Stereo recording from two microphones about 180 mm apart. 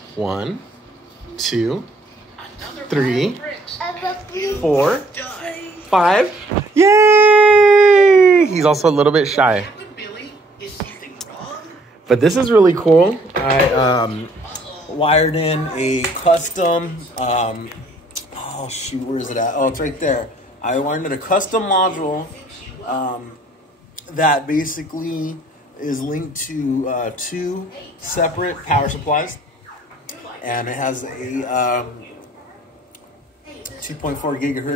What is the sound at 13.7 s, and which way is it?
Speech, 20° left (ahead or behind).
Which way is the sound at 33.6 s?
45° left (ahead or behind).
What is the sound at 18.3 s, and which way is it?
Speech, 40° left (ahead or behind).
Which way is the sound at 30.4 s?
50° left (ahead or behind).